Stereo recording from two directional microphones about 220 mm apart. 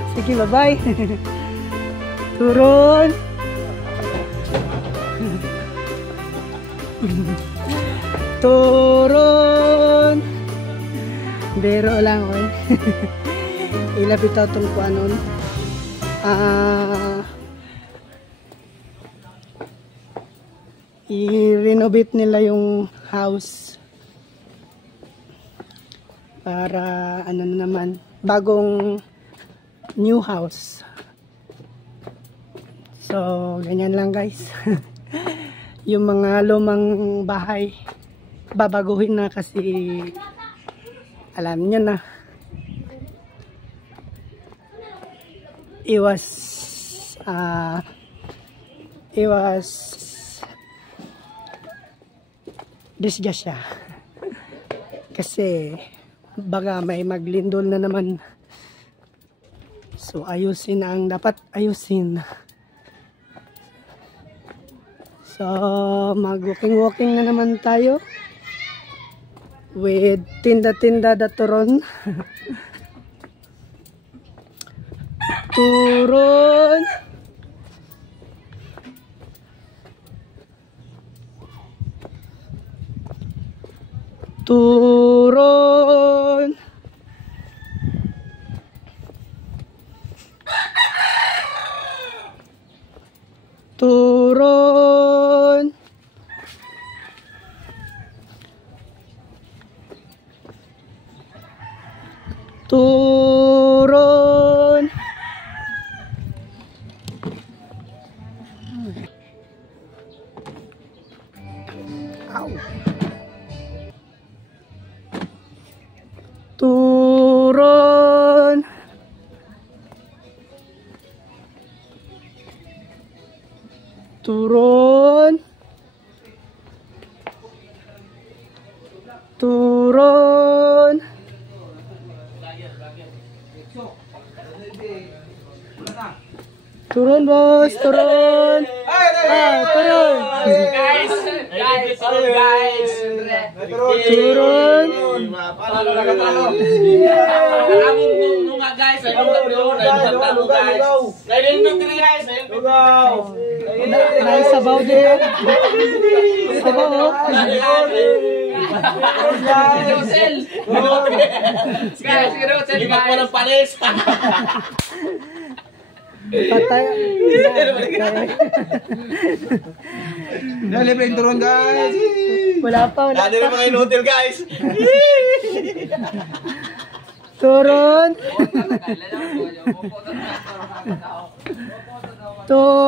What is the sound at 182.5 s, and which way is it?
Speech, 15° right (ahead or behind).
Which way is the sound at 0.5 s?
5° left (ahead or behind).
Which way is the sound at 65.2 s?
15° left (ahead or behind).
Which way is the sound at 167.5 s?
45° right (ahead or behind).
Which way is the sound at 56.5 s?
5° left (ahead or behind).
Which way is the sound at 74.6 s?
20° left (ahead or behind).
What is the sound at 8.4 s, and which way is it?
Music, 15° left (ahead or behind).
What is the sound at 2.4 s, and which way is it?
Speech, 10° left (ahead or behind).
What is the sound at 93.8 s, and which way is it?
Mantra, 30° left (ahead or behind).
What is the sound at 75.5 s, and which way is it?
Music, 25° left (ahead or behind).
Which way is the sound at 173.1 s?
30° right (ahead or behind).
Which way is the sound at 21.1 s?
20° left (ahead or behind).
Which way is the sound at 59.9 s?
15° left (ahead or behind).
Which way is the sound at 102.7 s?
25° left (ahead or behind).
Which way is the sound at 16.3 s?
20° left (ahead or behind).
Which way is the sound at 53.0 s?
20° left (ahead or behind).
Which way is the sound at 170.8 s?
40° left (ahead or behind).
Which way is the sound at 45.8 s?
5° left (ahead or behind).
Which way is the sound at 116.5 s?
15° right (ahead or behind).